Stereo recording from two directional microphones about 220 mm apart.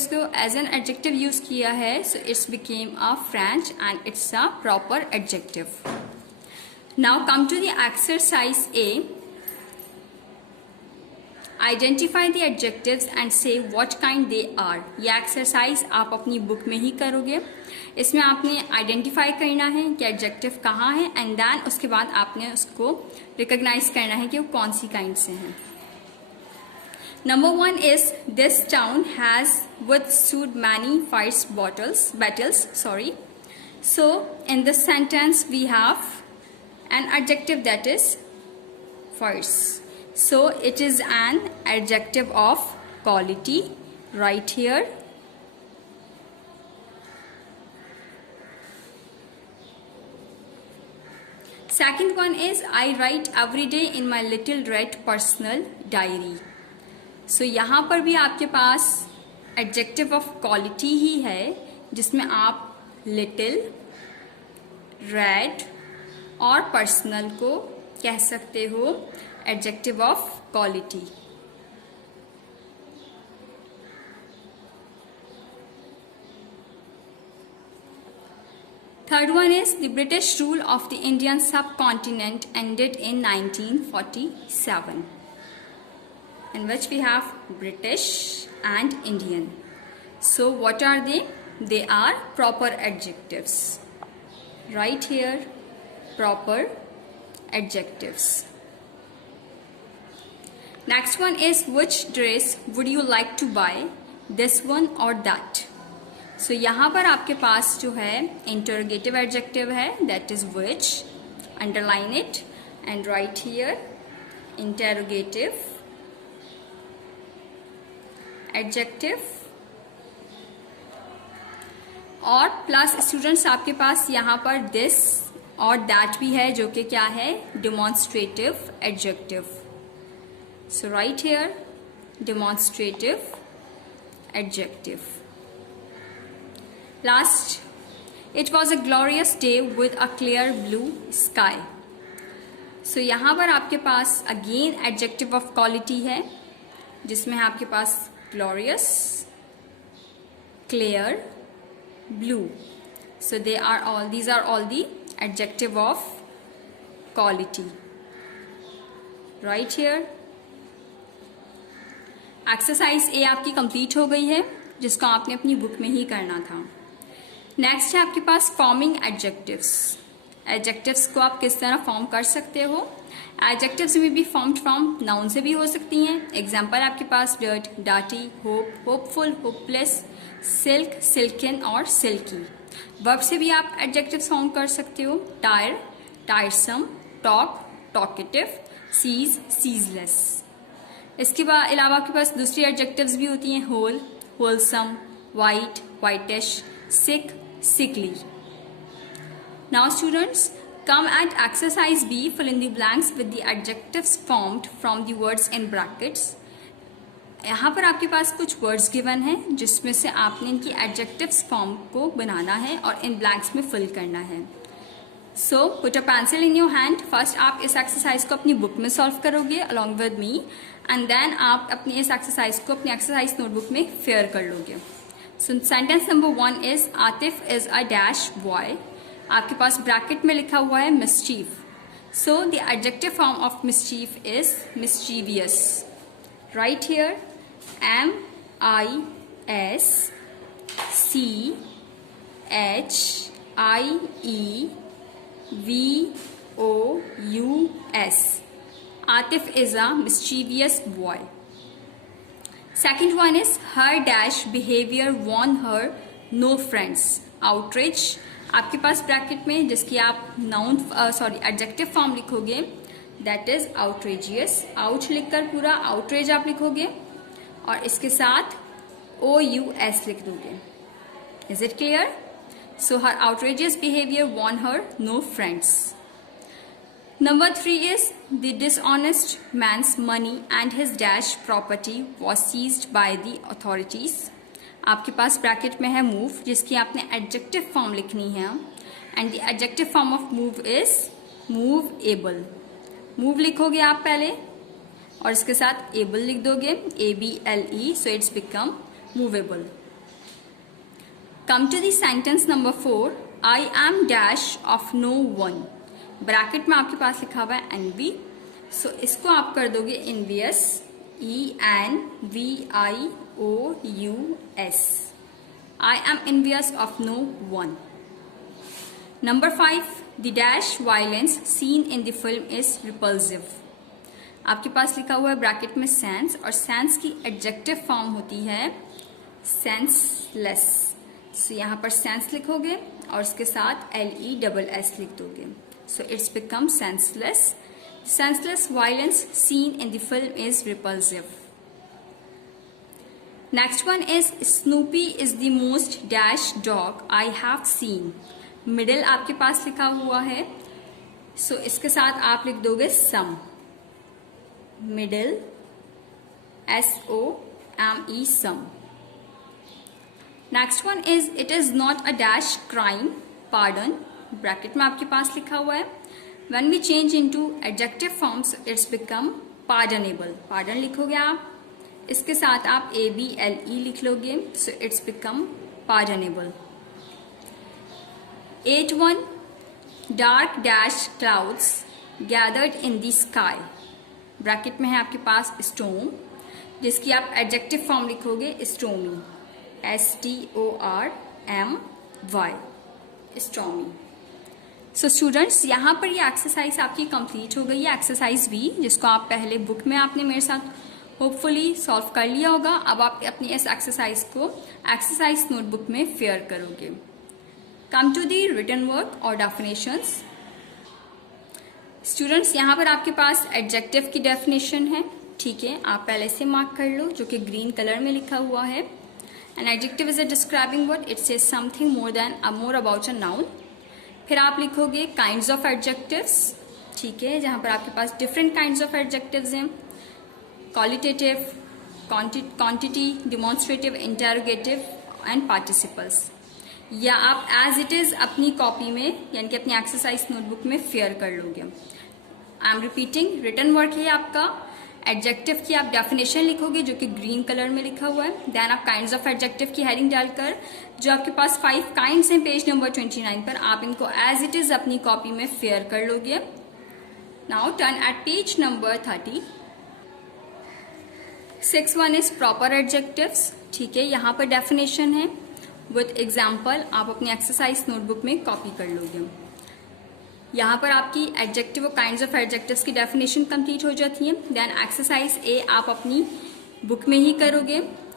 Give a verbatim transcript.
इसको as an adjective use किया है, so it's became a French and it's a proper adjective. Now come to the exercise A. Identify the adjectives and से what kind they are. यह exercise आप अपनी book में ही करोगे. इसमें आपने आइडेंटिफाई करना है कि एडजेक्टिव कहाँ है एंड देन उसके बाद आपने उसको रिकॉग्नाइज करना है कि वो कौन सी काइंड से हैं. Number one is this town has withstood many fights battles battles sorry. So in this sentence we have an adjective that is fights. So it is an adjective of quality right here. Second one is I write every day in my little red personal diary. So यहाँ पर भी आपके पास adjective of quality ही है जिसमें आप little, red और personal को कह सकते हो adjective of quality. Third one is the British rule of the Indian subcontinent ended in nineteen forty-seven, in which we have British and Indian. So what are they? They are proper adjectives. Right here, proper adjectives. Next one is which dress would you like to buy, this one or that. So यहाँ पर आपके पास जो है interrogative adjective है, that is which. Underline it and write here interrogative adjective. और plus students आपके पास यहाँ पर this और that भी है जो कि क्या है demonstrative adjective. So right here demonstrative adjective. Last, it was a glorious day with a clear blue sky. So यहाँ पर आपके पास again adjective of quality है जिसमें है आपके पास glorious, clear, blue. So they are all these are all the adjective of quality. Right here. Exercise ए आपकी complete हो गई है जिसको आपने अपनी बुक में ही करना था. नेक्स्ट है आपके पास फॉर्मिंग एडजेक्टिव्स. एडजेक्टिव्स को आप किस तरह फॉर्म कर सकते हो. एडजेक्टिव्स में भी फॉर्म्ड फ्रॉम नाउन से भी हो सकती हैं. एग्जांपल आपके पास dirt, dirty, hope, hopeful, hopeless, silk, silken और सिल्की. वर्ब से भी आप एडजेक्टिव्स फॉर्म कर सकते हो. Tyre, टायरसम, talk, talkative, seize, ceaseless. इसके बाद अलावा आपके पास दूसरी एडजेक्टिव्स भी होती हैं. Whole, wholesome, white, whitish, sick, सिकली. Now students come at exercise B. Fill in the blanks with the adjectives formed from the words in brackets. यहाँ पर आपके पास कुछ वर्ड्स गिवन हैं जिसमें से आपने इनकी एडजेक्टिव्स फॉर्म को बनाना है और इन ब्लैंक्स में फिल करना है. So put a pencil in your hand. First आप इस एक्सरसाइज को अपनी बुक में सॉल्व करोगे along with me and then आप अपनी इस एक्सरसाइज को अपनी एक्सरसाइज नोटबुक में फेयर कर लोगे. सो sentence number one is Atif is a dash boy. आपके पास ब्रैकेट में लिखा हुआ है mischief. So the adjective form of mischief is mischievous. Right here M I S C H I E V O U S. Atif is a mischievous boy. Second one is her dash behavior won her no friends. Outrage. आपके पास bracket में जिसकी आप noun sorry adjective form लिखोगे that is outrageous. Ouch लिखकर पूरा outrage आप लिखोगे और इसके साथ O U S लिख दोगे. Is it clear? So her outrageous behavior won her no friends. Number three is the dishonest man's money and his dash property was seized by the authorities. आपके पास bracket में है move जिसकी आपने adjective form लिखनी है and the adjective form of move is moveable. move लिखोगे आप पहले और इसके साथ able लिख दोगे A B L E so it's become movable. Come to the sentence number four. I am dash of no one. Bracket में आपके पास लिखा हुआ है envy. सो so, इसको आप कर दोगे envious. E N V I O U S. I am envious of no one. Number five. The dash violence seen in the film is repulsive. आपके पास लिखा हुआ है ब्रैकेट में sense और sense की adjective form होती है senseless. सो so, यहाँ पर सेंस लिखोगे और इसके साथ एल ई डबल एस लिख दोगे. So it's become senseless. Senseless violence seen in the film is repulsive. Next one is Snoopy is the most dash dog I have seen. Middle आपके पास लिखा हुआ है सो so, इसके साथ आप लिख दोगे सम. Middle S O M E some. Next one is it is not a dash crime pardon. Bracket में आपके पास लिखा हुआ है when we change into adjective forms it's become pardonable. Pardon लिखोगे आप इसके साथ आप ए बी एल ई लिख लोगे so it's become pardonable. Eight one dark dash clouds gathered in the sky. Bracket में है आपके पास स्टॉर्म जिसकी आप एडजेक्टिव फॉर्म लिखोगे stormy. S T O R M Y. Stormy. So students यहाँ पर ये एक्सरसाइज आपकी कंप्लीट हो गई है. एक्सरसाइज बी जिसको आप पहले बुक में आपने मेरे साथ होपफुली सॉल्व कर लिया होगा. अब आप अपनी इस एक्सरसाइज को एक्सरसाइज नोटबुक में फेयर करोगे. Come to the written work और डेफिनेशंस. स्टूडेंट्स यहाँ पर आपके पास एडजेक्टिव की डेफिनेशन है. ठीक है, आप पहले से मार्क कर लो जो कि ग्रीन कलर में लिखा हुआ है. An adjective is a describing word. It says something more than a more about a noun. फिर आप लिखोगे kinds of adjectives. ठीक है, जहां पर आपके पास different kinds of adjectives हैं. Qualitative, quantity, demonstrative, interrogative and participles. या आप as it is अपनी कॉपी में यानी कि अपनी एक्सरसाइज नोटबुक में फेयर कर लोगे. I am repeating, written work है आपका. एडजेक्टिव की आप डेफिनेशन लिखोगे जो कि ग्रीन कलर में लिखा हुआ है. देन आप काइंड्स ऑफ एडजेक्टिव की हेडिंग डालकर जो आपके पास फाइव काइंड्स हैं पेज नंबर ट्वेंटी नाइन पर आप इनको एज इट इज अपनी कॉपी में फेयर कर लोगे. Now turn eight page number thirty. Six one is proper adjectives. ठीक है, यहाँ पर डेफिनेशन है विथ एग्जाम्पल आप अपनी एक्सरसाइज नोटबुक में कॉपी कर लोगे. यहाँ पर आपकी एडजेक्टिव और काइंड्स ऑफ एडजेक्टिव्स की डेफिनेशन कंप्लीट हो जाती है. देन एक्सरसाइज ए आप अपनी बुक में ही करोगे.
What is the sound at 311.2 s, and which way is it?
A woman's voice, 40° left (ahead or behind).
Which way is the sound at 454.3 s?
50° left (ahead or behind).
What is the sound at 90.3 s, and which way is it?
A woman's voice, 50° left (ahead or behind).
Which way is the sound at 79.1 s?
50° left (ahead or behind).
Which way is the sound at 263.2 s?
45° left (ahead or behind).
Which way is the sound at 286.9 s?
50° left (ahead or behind).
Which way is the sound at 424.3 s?
50° left (ahead or behind).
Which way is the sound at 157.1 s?
45° left (ahead or behind).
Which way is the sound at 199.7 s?
50° left (ahead or behind).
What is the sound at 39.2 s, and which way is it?
A woman's voice, 45° left (ahead or behind).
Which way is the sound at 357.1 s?
45° left (ahead or behind).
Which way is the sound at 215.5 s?
50° left (ahead or behind).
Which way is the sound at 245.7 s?
40° left (ahead or behind).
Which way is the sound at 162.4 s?
50° left (ahead or behind).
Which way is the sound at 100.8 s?
50° left (ahead or behind).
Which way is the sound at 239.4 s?
45° left (ahead or behind).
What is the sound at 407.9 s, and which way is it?
A woman's voice, 50° left (ahead or behind).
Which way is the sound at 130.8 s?
45° left (ahead or behind).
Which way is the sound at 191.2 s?
50° left (ahead or behind).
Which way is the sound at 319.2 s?
50° left (ahead or behind).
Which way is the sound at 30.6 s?
45° left (ahead or behind).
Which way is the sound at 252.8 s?
50° left (ahead or behind).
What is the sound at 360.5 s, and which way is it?
A woman's voice, 50° left (ahead or behind).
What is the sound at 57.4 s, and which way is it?
A woman's voice, 50° left (ahead or behind).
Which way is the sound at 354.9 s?
45° left (ahead or behind).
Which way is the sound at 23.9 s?
45° left (ahead or behind).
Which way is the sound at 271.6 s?
45° left (ahead or behind).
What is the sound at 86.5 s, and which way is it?
A woman's voice, 45° left (ahead or behind).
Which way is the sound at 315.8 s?
50° left (ahead or behind).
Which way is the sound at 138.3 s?
50° left (ahead or behind).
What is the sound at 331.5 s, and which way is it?
A woman's voice, 45° left (ahead or behind).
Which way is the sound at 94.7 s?
40° left (ahead or behind).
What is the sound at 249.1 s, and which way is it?
A woman's voice, 50° left (ahead or behind).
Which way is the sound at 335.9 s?
50° left (ahead or behind).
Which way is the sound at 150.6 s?
50° left (ahead or behind).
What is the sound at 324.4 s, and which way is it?
A woman's voice, 50° left (ahead or behind).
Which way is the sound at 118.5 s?
45° left (ahead or behind).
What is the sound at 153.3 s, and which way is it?
A woman's voice, 50° left (ahead or behind).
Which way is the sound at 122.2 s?
50° left (ahead or behind).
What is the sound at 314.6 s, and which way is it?
A woman's voice, 45° left (ahead or behind).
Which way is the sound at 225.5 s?
50° left (ahead or behind).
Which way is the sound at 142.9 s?
45° left (ahead or behind).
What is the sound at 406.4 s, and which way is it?
A woman's voice, 45° left (ahead or behind).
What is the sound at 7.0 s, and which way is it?
A woman's voice, 50° left (ahead or behind).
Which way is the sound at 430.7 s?
45° left (ahead or behind).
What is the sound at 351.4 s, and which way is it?
A woman's voice, 45° left (ahead or behind).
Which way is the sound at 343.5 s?
50° left (ahead or behind).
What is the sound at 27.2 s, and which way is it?
A woman's voice, 45° left (ahead or behind).